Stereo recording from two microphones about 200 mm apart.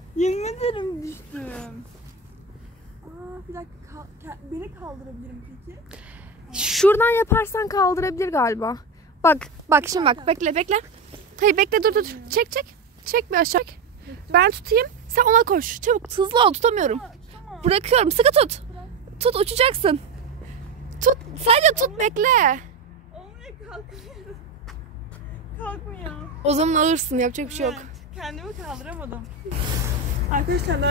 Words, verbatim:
Yemin ederim düştüm. Aa, bir dakika, kal beni kaldırabilirim peki? Şuradan yaparsan kaldırabilir galiba. Bak, bak şimdi bak, bekle bekle. Hayır bekle, dur dur. Çek çek. Çek bir aşağı. Ben tutayım, sen ona koş. Çabuk, hızlı ol, tutamıyorum. Bırakıyorum, sıkı tut. Tut, uçacaksın. Tut, sadece tut, bekle. Olmuyor, kalkmıyor. Kalkmıyor. O zaman ağırsın, yapacak bir şey yok. Kendimi kaldıramadım. Arkadaşlar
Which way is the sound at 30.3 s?
55° right (ahead or behind).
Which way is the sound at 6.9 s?
10° left (ahead or behind).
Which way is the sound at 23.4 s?
5° right (ahead or behind).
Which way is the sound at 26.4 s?
35° right (ahead or behind).